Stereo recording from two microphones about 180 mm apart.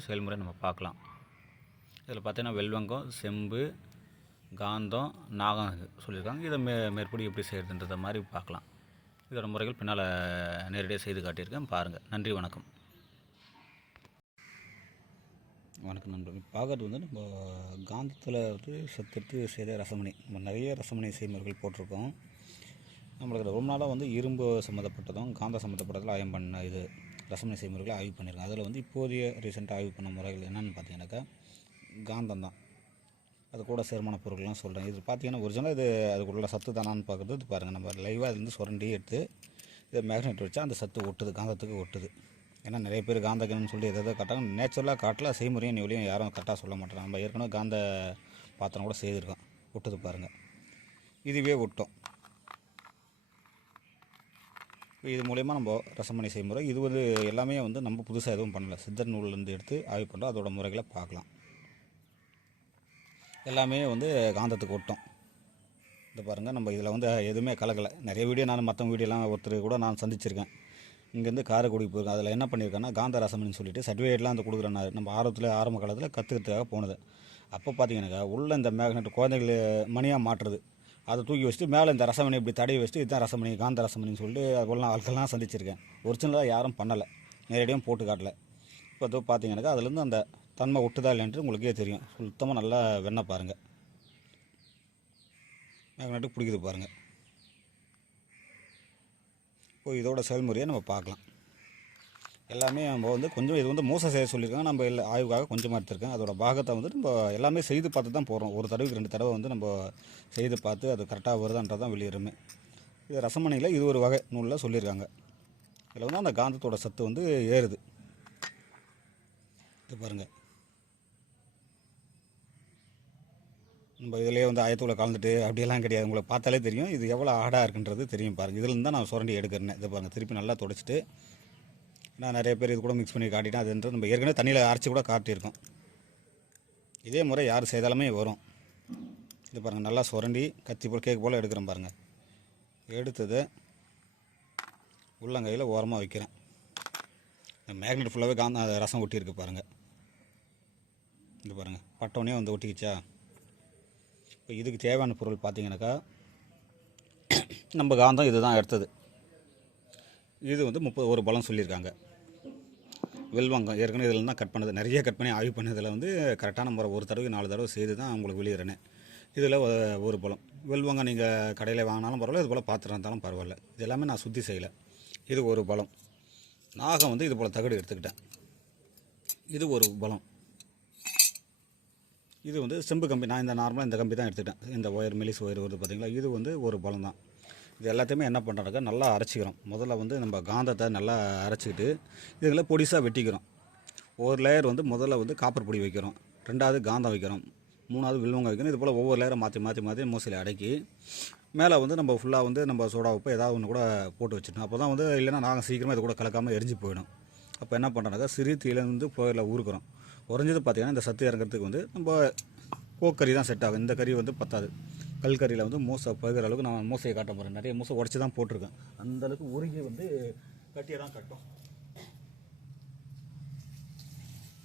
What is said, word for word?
செயல்முறை நம்ம பார்க்கலாம். இதில் பார்த்தீங்கன்னா வெல்வங்கம், செம்பு, காந்தம், நாகம் சொல்லியிருக்காங்க. இதை மே மேற்படி எப்படி செய்கிறதுன்றத மாதிரி பார்க்கலாம். இதோட முறைகள் பின்னால் நேரடியாக செய்து காட்டியிருக்கேன், பாருங்கள். நன்றி, வணக்கம். வணக்கம் நண்பர்கள். பார்க்கறது வந்து நம்ம காந்தத்தில் வந்து சத்தெடுத்து செய்த ரசமணி. நம்ம நிறைய ரசமணி செய்முறைகள் போட்டிருக்கோம். நம்மளுக்கு ரொம்ப நாளாக வந்து இரும்பு சம்மந்தப்பட்டதும் காந்த சம்மந்தப்பட்டதில் ஆய்வு பண்ண இது ரசமணி செய்முறைகளை ஆய்வு பண்ணியிருக்கோம். அதில் வந்து இப்போதைய ரீசெண்டாக ஆய்வு பண்ண முறைகள் என்னென்னு பார்த்தீங்கன்னாக்கா காந்தம் தான். அது கூட சேர்மான பொருட்கள்லாம் சொல்கிறேன். இது பார்த்தீங்கன்னா ஒரிஜினலாக இது அதுக்குள்ள சத்து தானான்னு பார்க்குறது. இது பாருங்கள், நம்ம லைவாக அதுலேருந்து சுரண்டி எடுத்து இதை மேக்னெட் வச்சா அந்த சத்து ஒட்டுது, காந்தத்துக்கு ஒட்டுது. ஏன்னா நிறைய பேர் காந்தக்கணுன்னு சொல்லி எதாவது காட்டாங்க. நேச்சுரலாக காட்டில் செய்முறையும் நிவலையும் யாரும் கரெக்டாக சொல்ல மாட்டேறாங்க. நம்ம ஏற்கனவே காந்த பாத்திரம் கூட செய்திருக்கோம். ஒட்டுது பாருங்கள், இதுவே ஒட்டும். இது மூலயமா நம்ம ரசமணி செய்முறை. இது வந்து எல்லாமே வந்து நம்ம புதுசாக எதுவும் பண்ணலை, சித்தர் நூல்லேருந்து எடுத்து ஆய்வு பண்ணுறோம். அதோட முறைகளை பார்க்கலாம். எல்லாமே வந்து காந்தத்துக்கு ஒட்டும். இது பாருங்கள், நம்ம இதில் வந்து எதுவுமே கலக்கலை. நிறைய வீடியோ நான் மற்ற வீடியோலாம் ஒருத்தர் கூட நான் சந்திச்சிருக்கேன். இங்கேருந்து காரைக்குடி போயிருக்கேன். அதில் என்ன பண்ணியிருக்கேன்னா காந்த ரசமணின்னு சொல்லிட்டு சர்டிஃபிகேட்லாம் அந்த கொடுக்குறேன்னாரு. நம்ம ஆர்வத்தில் ஆரம்ப காலத்தில் கற்றுக்கிறதுக்காக போனது. அப்போ பார்த்தீங்கன்னாக்கா உள்ளே இந்த மேக்னெட் குழந்தைகள் மணியாக மாட்டுறது, அதை தூக்கி வச்சுட்டு மேலே இந்த ரசமணி இப்படி தடவி வச்சுட்டு இதுதான் ரசமணி, காந்த ரசமணின்னு சொல்லிட்டு அதுபோலாம் ஆட்கள்லாம் சந்திச்சிருக்கேன். ஒரிஜினலாக யாரும் பண்ணலை, நேரடியாக போட்டு காட்டலை. இப்போ அது பார்த்தீங்கன்னாக்கா அதுலேருந்து அந்த தன்மை ஒட்டுதா இல்லைன்ட்டு உங்களுக்கே தெரியும். சுத்தமாக நல்லா வெண்ணெய் பாருங்கள், மேக்னெட்டுக்கு பிடிக்குது பாருங்கள். இப்போ இதோட செயல்முறையை நம்ம பார்க்கலாம். எல்லாமே நம்ம வந்து கொஞ்சம் இது வந்து மூசை செய்ய சொல்லியிருக்காங்க. நம்ம இல்லை ஆய்வுக்காக கொஞ்சமாக எடுத்திருக்கேன். அதோட பாகத்தை வந்து நம்ம எல்லாமே செய்து பார்த்து தான் போடுறோம். ஒரு தடவைக்கு ரெண்டு தடவை வந்து நம்ம செய்து பார்த்து அது கரெக்டாக வருதான்றது தான் வெளியேறுமே. இது ரசமணியில் இது ஒரு வகை நூலில் சொல்லியிருக்காங்க. இதில் வந்து அந்த காந்தத்தோட சத்து வந்து ஏறுது. இது பாருங்கள், நம்ம இதிலே வந்து ஆயத்தூளை கலந்துட்டு அப்படியெல்லாம் கிடையாது. உங்களுக்கு பார்த்தாலே தெரியும் இது எவ்வளோ ஆடாக இருக்குன்றது தெரியும் பாருங்கள். இதுலேருந்து தான் நான் சுரண்டி எடுக்கிறேன். இதை பாருங்கள், திருப்பி நல்லா துடைச்சிட்டு நான் நிறைய பேர் இது கூட மிக்ஸ் பண்ணி காட்டிட்டேன். அதுன்றது நம்ம ஏற்கனவே தண்ணியில் அரைச்சி கூட காட்டியிருக்கோம். இதே முறை யார் செய்தாலுமே வரும். இது பாருங்கள், நல்லா சுரண்டி கத்தி போல் கேக் போல் எடுக்கிறேன் பாருங்கள். எடுத்ததை உள்ளங்கையில் ஓரமாக வைக்கிறேன். மேக்னெட் ஃபுல்லாகவே காந்த ரசம் ஒட்டியிருக்கு பாருங்கள். இது பாருங்கள், பட்டோனே வந்து ஒட்டிக்கிச்சா. இப்போ இதுக்கு தேவையான பொருள் பார்த்தீங்கன்னாக்கா நம்ம காந்தம் இது தான் எடுத்தது. இது வந்து முப்பது ஒரு பலம் சொல்லியிருக்காங்க. வெல்வங்கம் ஏற்கனவே இதில் தான் கட் பண்ணது, நிறைய கட் பண்ணி ஆய்வு பண்ணதில் வந்து கரெக்டான முறை ஒரு தடவை நாலு தடவை செய்து தான் உங்களுக்கு வெளியிடுறேன். இதில் ஒரு பலம் வெல்வங்கம் நீங்கள் கடையில் வாங்கினாலும் பரவாயில்ல, இது போல் பாத்திரம் இருந்தாலும் பரவாயில்ல. இது எல்லாமே நான் சுற்றி செய்யலை. இது ஒரு பலம். நாகம் வந்து இது போல் தகடு எடுத்துக்கிட்டேன். இது ஒரு பலம். இது வந்து செம்பு கம்பி. நான் இந்த நார்மலாக இந்த கம்பி தான் எடுத்துக்கிட்டேன். இந்த ஒயர் மெலிஸ் ஒயர் வருது பார்த்தீங்களா, இது வந்து ஒரு பலம் தான். இது எல்லாத்தையுமே என்ன பண்ணுறாங்க, நல்லா அரைச்சிக்கிறோம். முதல்ல வந்து நம்ம காந்தத்தை நல்லா அரைச்சிக்கிட்டு இதுகளை பொடிசாக வெட்டிக்கிறோம். ஒரு லேயர் வந்து முதல்ல வந்து காப்பர் பொடி வைக்கிறோம், ரெண்டாவது காந்தம் வைக்கிறோம், மூணாவது வில்வங்க வைக்கணும். இது போல் ஒவ்வொரு லேயரை மாற்றி மாற்றி மாற்றி மூசையில் அடக்கி மேலே வந்து நம்ம ஃபுல்லாக வந்து நம்ம சோடா உப்பு ஏதாவது ஒன்று கூட போட்டு வச்சுட்டோம். அப்போ தான் வந்து இல்லைன்னா நாங்கள் சீக்கிரமாக இது கூட கலக்காமல் எரிஞ்சு போயிடும். அப்போ என்ன பண்ணுறாங்க, சிறு தீயிலேருந்து புயலில் ஊறுக்கிறோம். உறைஞ்சது பார்த்திங்கன்னா இந்த சத்து இறங்கிறதுக்கு வந்து நம்ம கோக்கறி தான் செட் ஆகும். இந்த கறி வந்து பத்தாது. கல்கறியில் வந்து மூசை பகுகிற அளவுக்கு நான் மூசையை காட்ட போகிறேன். நிறைய மூசை உடச்சி தான் போட்டிருக்கேன். அந்தளவுக்கு உருகி வந்து கட்டியை தான் கட்டும்.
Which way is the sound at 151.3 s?
40° right (ahead or behind).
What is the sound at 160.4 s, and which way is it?
A man's voice, 40° right (ahead or behind).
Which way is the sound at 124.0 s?
40° right (ahead or behind).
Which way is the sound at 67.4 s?
35° right (ahead or behind).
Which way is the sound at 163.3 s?
35° right (ahead or behind).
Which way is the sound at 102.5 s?
40° right (ahead or behind).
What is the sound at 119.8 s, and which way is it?
Speech, 40° right (ahead or behind).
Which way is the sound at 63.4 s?
35° right (ahead or behind).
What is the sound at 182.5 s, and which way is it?
A man's voice, 40° right (ahead or behind).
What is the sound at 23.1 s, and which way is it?
Speech, 35° right (ahead or behind).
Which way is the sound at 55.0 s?
35° right (ahead or behind).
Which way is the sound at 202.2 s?
60° right (ahead or behind).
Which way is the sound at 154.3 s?
35° right (ahead or behind).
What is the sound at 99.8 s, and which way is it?
Speech, 40° right (ahead or behind).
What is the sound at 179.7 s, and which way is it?
A man's voice, 45° right (ahead or behind).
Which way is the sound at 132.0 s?
40° right (ahead or behind).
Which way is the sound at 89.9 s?
35° right (ahead or behind).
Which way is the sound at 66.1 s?
35° right (ahead or behind).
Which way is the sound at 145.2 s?
45° right (ahead or behind).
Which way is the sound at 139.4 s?
40° right (ahead or behind).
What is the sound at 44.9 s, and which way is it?
Speech, 35° right (ahead or behind).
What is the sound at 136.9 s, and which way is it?
Speech, 40° right (ahead or behind).